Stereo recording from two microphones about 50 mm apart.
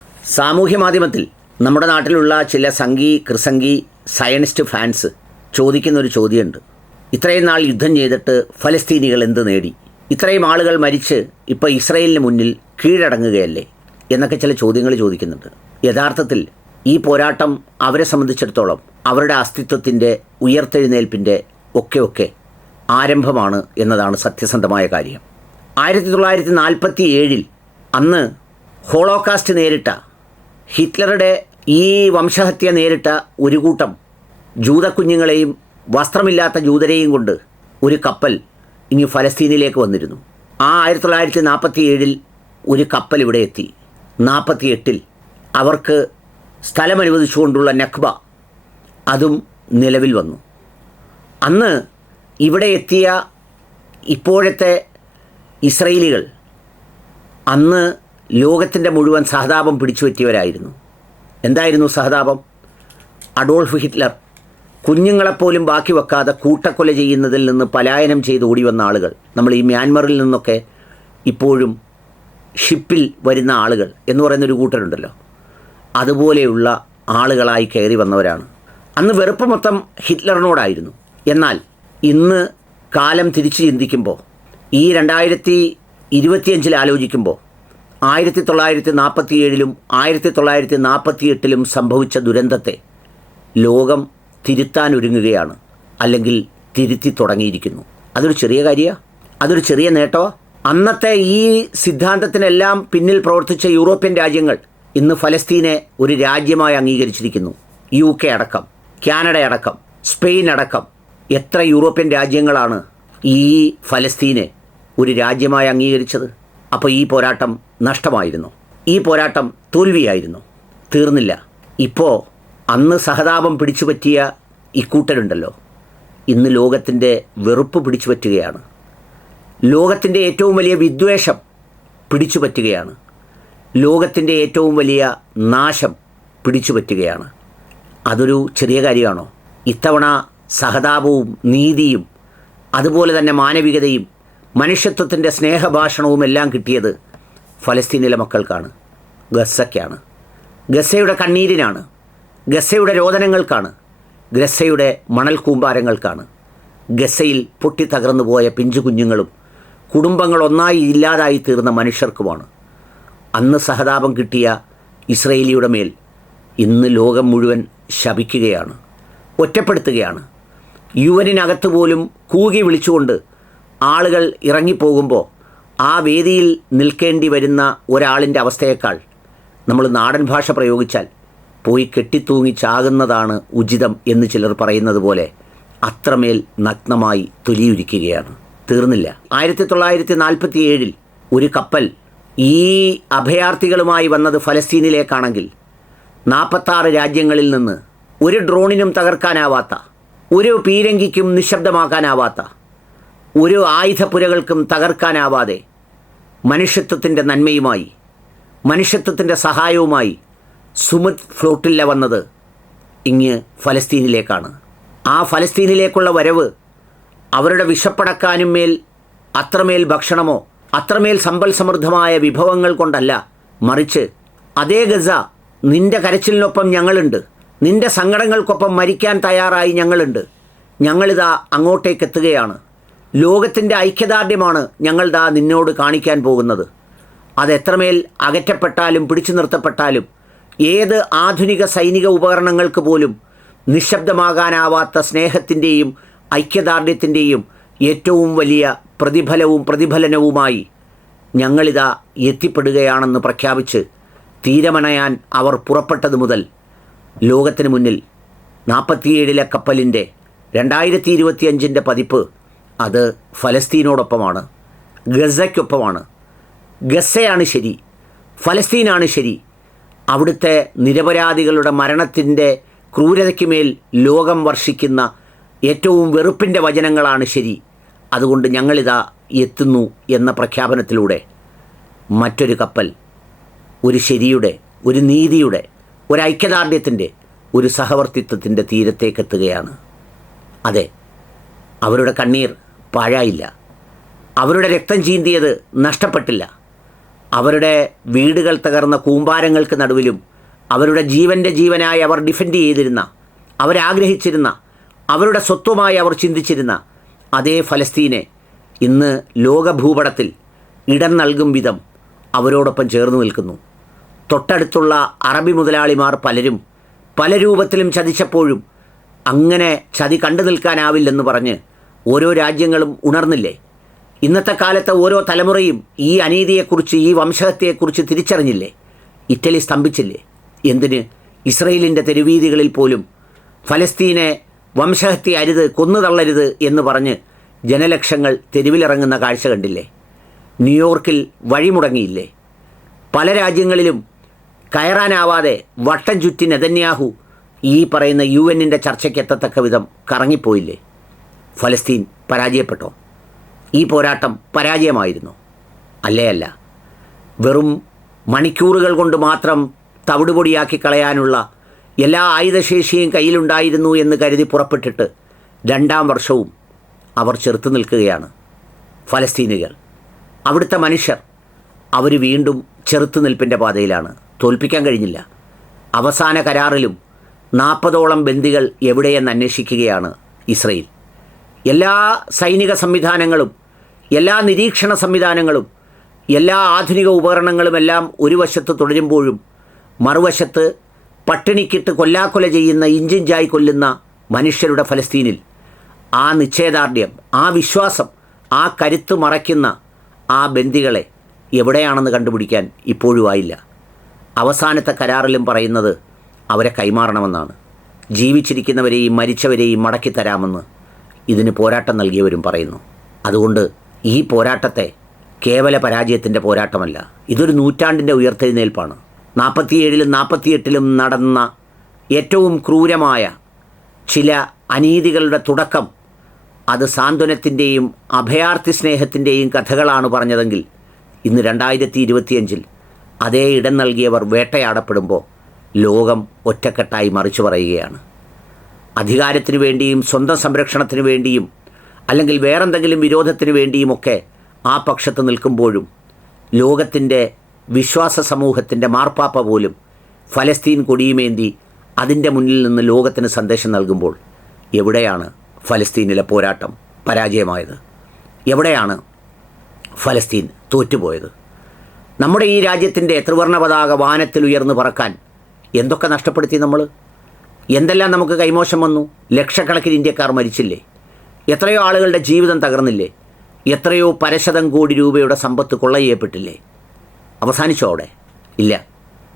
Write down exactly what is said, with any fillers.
സാമൂഹ്യ മാധ്യമത്തിൽ നമ്മുടെ നാട്ടിലുള്ള ചില സംഘി കൃസംഘി സയനിസ്റ്റ് ഫാൻസ് ചോദിക്കുന്നൊരു ചോദ്യമുണ്ട്. ഇത്രയും നാൾ യുദ്ധം ചെയ്തിട്ട് ഫലസ്തീനികൾ എന്ത് നേടി? ഇത്രയും ആളുകൾ മരിച്ച് ഇപ്പോൾ ഇസ്രയേലിന് മുന്നിൽ കീഴടങ്ങുകയല്ലേ എന്നൊക്കെ ചില ചോദ്യങ്ങൾ ചോദിക്കുന്നുണ്ട്. യഥാർത്ഥത്തിൽ ഈ പോരാട്ടം അവരെ സംബന്ധിച്ചിടത്തോളം അവരുടെ അസ്തിത്വത്തിൻ്റെ ഉയർത്തെഴുന്നേൽപ്പിൻ്റെ ഒക്കെ ഒക്കെ ആരംഭമാണ് എന്നതാണ് സത്യസന്ധമായ കാര്യം. ആയിരത്തി തൊള്ളായിരത്തി നാൽപ്പത്തി ഏഴിൽ അന്ന് ഹോളോകാസ്റ്റ് നേരിട്ട ഹിറ്റ്ലറുടെ ഈ വംശഹത്യ നേരിട്ട ഒരു കൂട്ടം ജൂതക്കുഞ്ഞുങ്ങളെയും വസ്ത്രമില്ലാത്ത ജൂതരെയും കൊണ്ട് ഒരു കപ്പൽ ഇനി ഫലസ്തീനിലേക്ക് വന്നിരുന്നു. ആ ആയിരത്തി തൊള്ളായിരത്തി നാൽപ്പത്തി ഏഴിൽ ഒരു കപ്പൽ ഇവിടെ എത്തി. നാൽപ്പത്തി എട്ടിൽ അവർക്ക് സ്ഥലമനുവദിച്ചുകൊണ്ടുള്ള നഖ്ബ അതും നിലവിൽ വന്നു. അന്ന് ഇവിടെ എത്തിയ ഇപ്പോഴത്തെ ഇസ്രയേലികൾ അന്ന് ലോകത്തിൻ്റെ മുഴുവൻ സഹതാപം പിടിച്ചു പറ്റിയവരായിരുന്നു. എന്തായിരുന്നു സഹതാപം? അഡോൾഫ് ഹിറ്റ്ലർ കുഞ്ഞുങ്ങളെപ്പോലും ബാക്കി വെക്കാതെ കൂട്ടക്കൊല ചെയ്യുന്നതിൽ നിന്ന് പലായനം ചെയ്ത് ഓടി വന്ന ആളുകൾ, നമ്മൾ ഈ മ്യാൻമറിൽ നിന്നൊക്കെ ഇപ്പോഴും ഷിപ്പിൽ വരുന്ന ആളുകൾ എന്ന് പറയുന്നൊരു കൂട്ടരുണ്ടല്ലോ, അതുപോലെയുള്ള ആളുകളായി കയറി വന്നവരാണ്. അന്ന് വെറുപ്പ് മൊത്തം ഹിറ്റ്ലറിനോടായിരുന്നു. എന്നാൽ ഇന്ന് കാലം തിരിച്ചു ചിന്തിക്കുമ്പോൾ, ഈ രണ്ടായിരത്തി ഇരുപത്തിയഞ്ചിൽ ആലോചിക്കുമ്പോൾ ആയിരത്തി തൊള്ളായിരത്തി നാൽപ്പത്തി ഏഴിലും ആയിരത്തി തൊള്ളായിരത്തി നാൽപ്പത്തി എട്ടിലും സംഭവിച്ച ദുരന്തത്തെ ലോകം തിരുത്താനൊരുങ്ങുകയാണ്, അല്ലെങ്കിൽ തിരുത്തി തുടങ്ങിയിരിക്കുന്നു. അതൊരു ചെറിയ കാര്യമാണ്? അതൊരു ചെറിയ നേട്ടമോ? അന്നത്തെ ഈ സിദ്ധാന്തത്തിനെല്ലാം പിന്നിൽ പ്രവർത്തിച്ച യൂറോപ്യൻ രാജ്യങ്ങൾ ഇന്ന് ഫലസ്തീനെ ഒരു രാജ്യമായി അംഗീകരിച്ചിരിക്കുന്നു. യു കെ അടക്കം, കാനഡ അടക്കം, സ്പെയിൻ അടക്കം എത്ര യൂറോപ്യൻ രാജ്യങ്ങളാണ് ഈ ഫലസ്തീനെ ഒരു രാജ്യമായി അംഗീകരിച്ചത്? അപ്പോൾ ഈ പോരാട്ടം നഷ്ടമായിരുന്നു, ഈ പോരാട്ടം തോൽവിയായിരുന്നു. തീർന്നില്ല. ഇപ്പോൾ അന്ന് സഹതാപം പിടിച്ചു പറ്റിയ ഇക്കൂട്ടരുണ്ടല്ലോ, ഇന്ന് ലോകത്തിൻ്റെ വെറുപ്പ് പിടിച്ചു പറ്റുകയാണ്, ലോകത്തിൻ്റെ ഏറ്റവും വലിയ വിദ്വേഷം പിടിച്ചു പറ്റുകയാണ്, ലോകത്തിൻ്റെ ഏറ്റവും വലിയ നാശം പിടിച്ചു പറ്റുകയാണ്. അതൊരു ചെറിയ കാര്യമാണോ? ഇത്തവണ സഹതാപവും നീതിയും അതുപോലെ തന്നെ മാനവികതയും മനുഷ്യത്വത്തിൻ്റെ സ്നേഹഭാഷണവും എല്ലാം കിട്ടിയത് ഫലസ്തീനിലെ മക്കൾക്കാണ്, ഗസയ്ക്കാണ്, ഗസയുടെ കണ്ണീരിനാണ്, ഗസയുടെ രോദനങ്ങൾക്കാണ്, ഗസയുടെ മണൽ കൂമ്പാരങ്ങൾക്കാണ്. ഗസയിൽ പൊട്ടിത്തകർന്നു പോയ പിഞ്ചു കുഞ്ഞുങ്ങളും കുടുംബങ്ങൾ ഒന്നായി ഇല്ലാതായി തീർന്ന മനുഷ്യർക്കുമാണ്. അന്ന് സഹതാപം കിട്ടിയ ഇസ്രയേലിയുടെ മേൽ ഇന്ന് ലോകം മുഴുവൻ ശപിക്കുകയാണ്, ഒറ്റപ്പെടുത്തുകയാണ്. യു എനിനകത്ത് പോലും കൂകി വിളിച്ചുകൊണ്ട് ആളുകൾ ഇറങ്ങിപ്പോകുമ്പോൾ ആ വേദിയിൽ നിൽക്കേണ്ടി വരുന്ന ഒരാളിൻ്റെ അവസ്ഥയേക്കാൾ നമ്മൾ നാടൻ ഭാഷ പ്രയോഗിച്ചാൽ പോയി കെട്ടിത്തൂങ്ങി ചാകുന്നതാണ് ഉചിതം എന്ന് ചിലർ പറയുന്നത് പോലെ അത്രമേൽ നഗ്നമായി തൊലിയൊരുക്കുകയാണ്. തീർന്നില്ല. ആയിരത്തി തൊള്ളായിരത്തി നാൽപ്പത്തി ഏഴിൽ ഒരു കപ്പൽ ഈ അഭയാർത്ഥികളുമായി വന്നത് ഫലസ്തീനിലേക്കാണെങ്കിൽ നാൽപ്പത്താറ് രാജ്യങ്ങളിൽ നിന്ന് ഒരു ഡ്രോണിനും തകർക്കാനാവാത്ത, ഒരു പീരങ്കിക്കും നിശബ്ദമാക്കാനാവാത്ത, ഒരു ആയുധപ്പുരകൾക്കും തകർക്കാനാവാതെ മനുഷ്യത്വത്തിൻ്റെ നന്മയുമായി മനുഷ്യത്വത്തിൻ്റെ സഹായവുമായി സുമത് ഫ്ലോട്ടില്ല വന്നത് ഇങ്ങ് ഫലസ്തീനിലേക്കാണ്. ആ ഫലസ്തീനിലേക്കുള്ള വരവ് അവരുടെ വിശപ്പടക്കാനും മേൽ അത്രമേൽ ഭക്ഷണമോ അത്രമേൽ സമ്പൽ സമൃദ്ധമായ വിഭവങ്ങൾ കൊണ്ടല്ല, മറിച്ച് അതേ ഗസ, നിൻ്റെ കരച്ചിലിനൊപ്പം ഞങ്ങളുണ്ട്, നിൻ്റെ സങ്കടങ്ങൾക്കൊപ്പം മരിക്കാൻ തയ്യാറായി ഞങ്ങളുണ്ട്, ഞങ്ങളിതാ അങ്ങോട്ടേക്ക് എത്തുകയാണ്, ലോകത്തിൻ്റെ ഐക്യദാർഢ്യമാണ് ഞങ്ങളിതാ നിന്നോട് കാണിക്കാൻ പോകുന്നത്. അതെത്രമേൽ അകറ്റപ്പെട്ടാലും പിടിച്ചു നിർത്തപ്പെട്ടാലും ഏത് ആധുനിക സൈനിക ഉപകരണങ്ങൾക്ക് പോലും നിശബ്ദമാകാനാവാത്ത സ്നേഹത്തിൻ്റെയും ഐക്യദാർഢ്യത്തിൻ്റെയും ഏറ്റവും വലിയ പ്രതിഫലവും പ്രതിഫലനവുമായി ഞങ്ങളിതാ എത്തിപ്പെടുകയാണെന്ന് പ്രഖ്യാപിച്ച് തീരമണയാൻ അവർ പുറപ്പെട്ടതു മുതൽ ലോകത്തിന് മുന്നിൽ നാൽപ്പത്തിയേഴിലെ കപ്പലിൻ്റെ രണ്ടായിരത്തി ഇരുപത്തിയഞ്ചിൻ്റെ പതിപ്പ് അത് ഫലസ്തീനോടൊപ്പമാണ്, ഗസയ്ക്കൊപ്പമാണ്. ഗസയാണ് ശരി, ഫലസ്തീനാണ് ശരി. അവിടുത്തെ നിരപരാധികളുടെ മരണത്തിൻ്റെ ക്രൂരതയ്ക്ക് മേൽ ലോകം വർഷിക്കുന്ന ഏറ്റവും വെറുപ്പിൻ്റെ വചനങ്ങളാണ് ശരി. അതുകൊണ്ട് ഞങ്ങളിതാ എത്തുന്നു എന്ന പ്രഖ്യാപനത്തിലൂടെ മറ്റൊരു കപ്പൽ ഒരു ശരിയുടെ, ഒരു നീതിയുടെ, ഒരു ഐക്യദാർഢ്യത്തിൻ്റെ, ഒരു സഹവർത്തിത്വത്തിൻ്റെ തീരത്തേക്കെത്തുകയാണ്. അതെ, അവരുടെ കണ്ണീർ പാഴായില്ല, അവരുടെ രക്തം ചീന്തിയത് നഷ്ടപ്പെട്ടില്ല. അവരുടെ വീടുകൾ തകർന്ന കൂമ്പാരങ്ങൾക്ക് നടുവിലും അവരുടെ ജീവൻ്റെ ജീവനായി അവർ ഡിഫെൻഡ് ചെയ്തിരുന്ന, അവരാഗ്രഹിച്ചിരുന്ന, അവരുടെ സ്വത്വമായി അവർ ചിന്തിച്ചിരുന്ന അതേ ഫലസ്തീനെ ഇന്ന് ലോകഭൂപടത്തിൽ ഇടം നൽകും വിധം അവരോടൊപ്പം ചേർന്ന് നിൽക്കുന്നു. തൊട്ടടുത്തുള്ള അറബി മുതലാളിമാർ പലരും പല രൂപത്തിലും ചതിച്ചപ്പോഴും അങ്ങനെ ചതി കണ്ടു നിൽക്കാനാവില്ലെന്ന് പറഞ്ഞ് ഓരോ രാജ്യങ്ങളും ഉണർന്നില്ലേ? ഇന്നത്തെ കാലത്ത് ഓരോ തലമുറയും ഈ അനീതിയെക്കുറിച്ച്, ഈ വംശഹത്യയെക്കുറിച്ച് തിരിച്ചറിഞ്ഞില്ലേ? ഇറ്റലി സ്തംഭിച്ചില്ലേ? എന്തിന്? ഇസ്രയേലിൻ്റെ തെരുവീതികളിൽ പോലും ഫലസ്തീനെ വംശഹത്യ അരുത്, കൊന്നുതള്ളരുത് എന്ന് പറഞ്ഞ് ജനലക്ഷങ്ങൾ തെരുവിലിറങ്ങുന്ന കാഴ്ച കണ്ടില്ലേ? ന്യൂയോർക്കിൽ വഴിമുടങ്ങിയില്ലേ? പല രാജ്യങ്ങളിലും കയറാനാവാതെ വട്ടം ചുറ്റി നെതന്യാഹു ഈ പറയുന്ന യു എന്നിൻ്റെ ചർച്ചയ്ക്ക് എത്തത്തക്ക വിധം കറങ്ങിപ്പോയില്ലേ? ഫലസ്തീൻ പരാജയപ്പെട്ടോ? ഈ പോരാട്ടം പരാജയമായിരുന്നു? അല്ലേ അല്ല. വെറും മണിക്കൂറുകൾ കൊണ്ട് മാത്രം തവിടുപൊടിയാക്കി കളയാനുള്ള എല്ലാ ആയുധശേഷിയും കയ്യിലുണ്ടായിരുന്നു എന്ന് കരുതി പുറപ്പെട്ടിട്ട് രണ്ടാം വർഷവും അവർ ചെറുത്തു നിൽക്കുകയാണ്. ഫലസ്തീനികൾ, അവിടുത്തെ മനുഷ്യർ, അവർ വീണ്ടും ചെറുത്തു നിൽപ്പിൻ്റെ പാതയിലാണ്. തോൽപ്പിക്കാൻ കഴിഞ്ഞില്ല. അവസാന കരാറിലും നാൽപ്പതോളം ബന്ദികൾ എവിടെയെന്ന് അന്വേഷിക്കുകയാണ് ഇസ്രയേൽ. എല്ലാ സൈനിക സംവിധാനങ്ങളും, എല്ലാ നിരീക്ഷണ സംവിധാനങ്ങളും, എല്ലാ ആധുനിക ഉപകരണങ്ങളുമെല്ലാം ഒരു വശത്ത് തുടരുമ്പോഴും മറുവശത്ത് പട്ടിണിക്കിട്ട് കൊല്ലാക്കൊല ചെയ്യുന്ന, ഇഞ്ചിഞ്ചായി കൊല്ലുന്ന മനുഷ്യരുടെ ഫലസ്തീനിൽ ആ നിശ്ചയദാർഢ്യം, ആ വിശ്വാസം, ആ കരുത്ത് മറയ്ക്കുന്ന ആ ബന്ദികളെ എവിടെയാണെന്ന് കണ്ടുപിടിക്കാൻ ഇപ്പോഴും ആയില്ല. അവസാനത്തെ കരാറിലും പറയുന്നത് അവരെ കൈമാറണമെന്നാണ്. ജീവിച്ചിരിക്കുന്നവരെയും മരിച്ചവരെയും മടക്കിത്തരാമെന്ന് ഇതിന് പോരാട്ടം നൽകിയവരും പറയുന്നു. അതുകൊണ്ട് ഈ പോരാട്ടത്തെ കേവല പരാജയത്തിൻ്റെ പോരാട്ടമല്ല, ഇതൊരു നൂറ്റാണ്ടിൻ്റെ ഉയർത്തെഴുന്നേൽപ്പാണ്. നാൽപ്പത്തിയേഴിലും നാൽപ്പത്തിയെട്ടിലും നടന്ന ഏറ്റവും ക്രൂരമായ ചില അനീതികളുടെ തുടക്കം അത് സാന്ത്വനത്തിൻ്റെയും അഭയാർത്ഥി സ്നേഹത്തിൻ്റെയും കഥകളാണ് പറഞ്ഞതെങ്കിൽ ഇന്ന് രണ്ടായിരത്തി ഇരുപത്തിയഞ്ചിൽ അതേ ഇടം നൽകിയവർ വേട്ടയാടപ്പെടുമ്പോൾ ലോകം ഒറ്റക്കെട്ടായി മറിച്ചു പറയുകയാണ്. അധികാരത്തിനു വേണ്ടിയും സ്വന്തം സംരക്ഷണത്തിനു വേണ്ടിയും അല്ലെങ്കിൽ വേറെന്തെങ്കിലും വിരോധത്തിനു വേണ്ടിയുമൊക്കെ ആ പക്ഷത്ത് നിൽക്കുമ്പോഴും ലോകത്തിൻ്റെ വിശ്വാസ സമൂഹത്തിൻ്റെ മാർപ്പാപ്പ പോലും ഫലസ്തീൻ കൊടിയുമേന്തി അതിൻ്റെ മുന്നിൽ നിന്ന് ലോകത്തിന് സന്ദേശം നൽകുമ്പോൾ എവിടെയാണ് ഫലസ്തീനിലെ പോരാട്ടം പരാജയമായത്? എവിടെയാണ് ഫലസ്തീൻ തോറ്റുപോയത്? നമ്മുടെ ഈ രാജ്യത്തിൻ്റെ ത്രിവർണ്ണ പതാക വാനത്തിൽ ഉയർന്നു പറക്കാൻ എന്തൊക്കെ നഷ്ടപ്പെടുത്തി നമ്മൾ? എന്തെല്ലാം നമുക്ക് കൈമോശം വന്നു? ലക്ഷക്കണക്കിന് ഇന്ത്യക്കാർ മരിച്ചില്ലേ? എത്രയോ ആളുകളുടെ ജീവിതം തകർന്നില്ലേ? എത്രയോ പരശതം കോടി രൂപയുടെ സമ്പത്ത് കൊള്ള ചെയ്യപ്പെട്ടില്ലേ? അവസാനിച്ചോ അവിടെ? ഇല്ല.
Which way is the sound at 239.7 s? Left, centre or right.
Left.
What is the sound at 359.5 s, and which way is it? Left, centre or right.
Speech, left.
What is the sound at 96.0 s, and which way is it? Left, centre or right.
Speech, left.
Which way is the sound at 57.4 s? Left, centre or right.
Left.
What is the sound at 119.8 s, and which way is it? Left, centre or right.
Speech, left.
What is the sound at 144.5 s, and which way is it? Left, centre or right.
Speech, left.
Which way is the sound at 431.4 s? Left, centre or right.
Left.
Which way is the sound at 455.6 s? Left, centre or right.
Left.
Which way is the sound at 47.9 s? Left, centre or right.
Left.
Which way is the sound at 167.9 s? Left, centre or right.
Left.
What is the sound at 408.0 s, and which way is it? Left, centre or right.
Speech, left.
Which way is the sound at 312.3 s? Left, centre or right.
Left.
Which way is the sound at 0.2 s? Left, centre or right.
Left.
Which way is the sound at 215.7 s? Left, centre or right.
Left.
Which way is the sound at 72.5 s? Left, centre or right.
Left.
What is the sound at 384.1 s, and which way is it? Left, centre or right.
Speech, left.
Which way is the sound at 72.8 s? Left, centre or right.
Left.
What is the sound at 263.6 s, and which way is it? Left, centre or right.
Speech, left.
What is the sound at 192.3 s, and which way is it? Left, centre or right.
Speech, left.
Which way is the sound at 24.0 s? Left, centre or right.
Left.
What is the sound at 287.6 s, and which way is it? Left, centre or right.
Speech, left.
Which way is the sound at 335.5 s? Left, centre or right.
Left.